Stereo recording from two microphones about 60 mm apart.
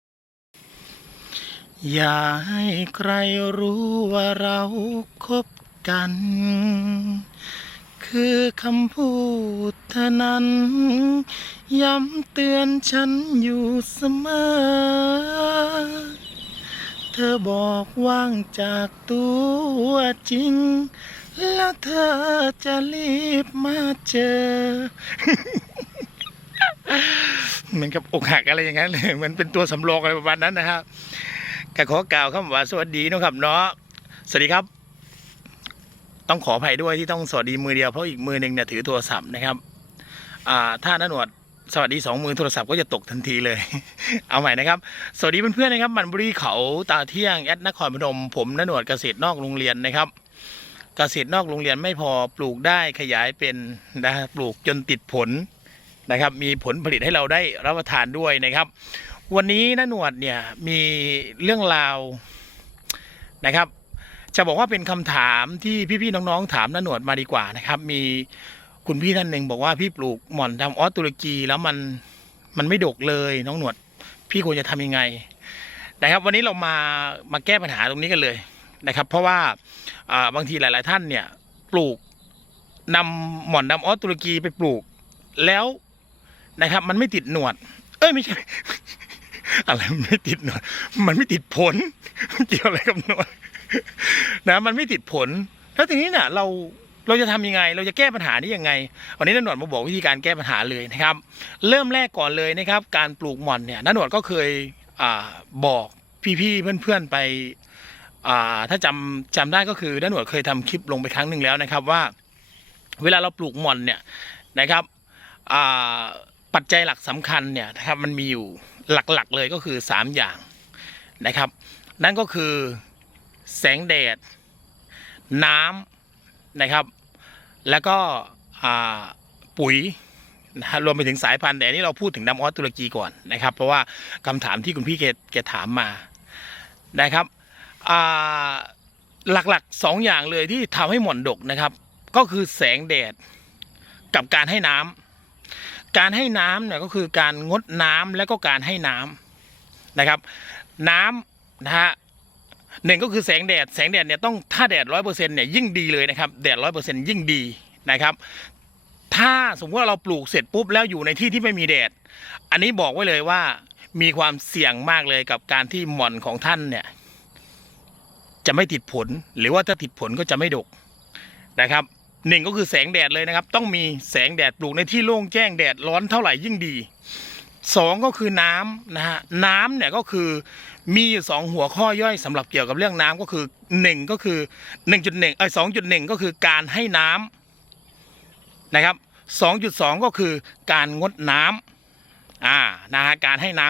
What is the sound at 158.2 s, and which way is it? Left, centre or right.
Speech, right.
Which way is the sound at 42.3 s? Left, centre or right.
Right.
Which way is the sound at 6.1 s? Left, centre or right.
Right.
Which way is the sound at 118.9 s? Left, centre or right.
Centre.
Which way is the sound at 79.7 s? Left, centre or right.
Right.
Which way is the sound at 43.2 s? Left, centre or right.
Right.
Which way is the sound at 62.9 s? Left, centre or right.
Right.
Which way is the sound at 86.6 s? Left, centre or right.
Right.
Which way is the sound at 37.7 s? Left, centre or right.
Right.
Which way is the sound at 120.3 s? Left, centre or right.
Right.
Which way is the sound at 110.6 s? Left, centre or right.
Right.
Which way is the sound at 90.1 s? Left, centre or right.
Right.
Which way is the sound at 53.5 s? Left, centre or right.
Right.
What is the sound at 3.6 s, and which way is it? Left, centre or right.
Humming, right.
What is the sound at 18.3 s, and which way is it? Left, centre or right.
Mantra, right.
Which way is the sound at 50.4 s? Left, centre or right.
Right.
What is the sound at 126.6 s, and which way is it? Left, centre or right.
A man's voice, right.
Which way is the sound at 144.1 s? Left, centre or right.
Centre.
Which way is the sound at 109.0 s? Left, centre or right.
Right.